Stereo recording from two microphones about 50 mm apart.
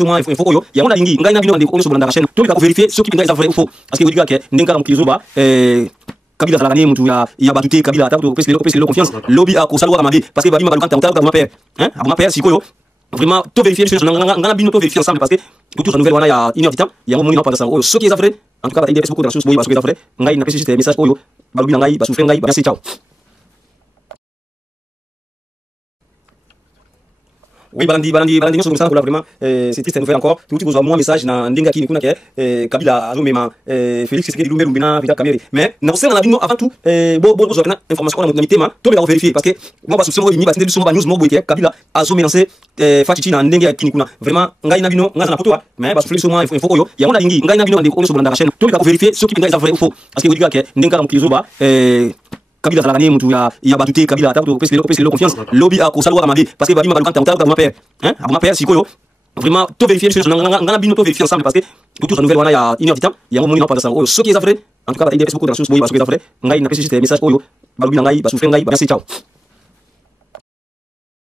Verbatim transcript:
moi info yo ya on a lingi ngai na bino ndeko on so bolanda chaîne to ka vérifier ce qui est vrai ou faux parce que odiga ke ndenga mkizoba eh Kabila za lagani mtu ya ya batute Kabila ata ko pese le pese le confiance lobby a ko salwa amabe parce que ba bima balukanta utaka ma père hein abuma père sikoyo vraiment to vérifier sur ngana bino to vérifier ensemble parce que tout nouvelle wana ya une heure du temps ya mo moni pas ça ce qui est vrai en tout cas il y a beaucoup de choses parce que c'est vrai ngai na pese juste message oyo balubi ngai ba souffrir ngai ba merci ciao oui balandi balandi balandi nous sommes ça vraiment c'est triste nouvelle encore tout vous moi message na ndinga kini kuna ke Kabila azomema Félix Tshisekedi lumbe lumbina vita kamere mais na sera na bino avant tout bo bo zo kana information na mitema to be vérifier parce que moi ba soupçon ni ba tende souvent news mo boye Kabila azomena c'est fachichi na ndinga kini kuna vraiment ngai na bino ngaza na poto mais ba soupçon moi info oyo ya ona lingi ngai na bino ndeko so bolanda chaîne to be vérifier ce qui est vrai ou faux parce que odiga ke ndinga mkizoba Kabila za lagani mtu ya ya batute Kabila ata ko pese le pese le confiance lobby a ko salwa amabe parce que ba bima balukanta utaka ma père hein abuma père sikoyo vraiment to vérifier sur ngana bino to vérifier ensemble parce que tout nouvelle wana ya une heure du temps ya mo moni pas ça oyo ce qui est vrai en tout cas il y a beaucoup de choses parce que c'est vrai ngai na pese juste message oyo balubi ngai ba souffrir ngai ba merci ciao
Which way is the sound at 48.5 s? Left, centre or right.
Right.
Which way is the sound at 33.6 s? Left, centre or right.
Centre.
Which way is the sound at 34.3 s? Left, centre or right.
Centre.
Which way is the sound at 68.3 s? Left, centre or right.
Centre.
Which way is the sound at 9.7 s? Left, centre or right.
Centre.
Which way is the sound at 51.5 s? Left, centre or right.
Centre.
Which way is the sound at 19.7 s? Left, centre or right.
Centre.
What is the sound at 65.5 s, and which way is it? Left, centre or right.
Speech, centre.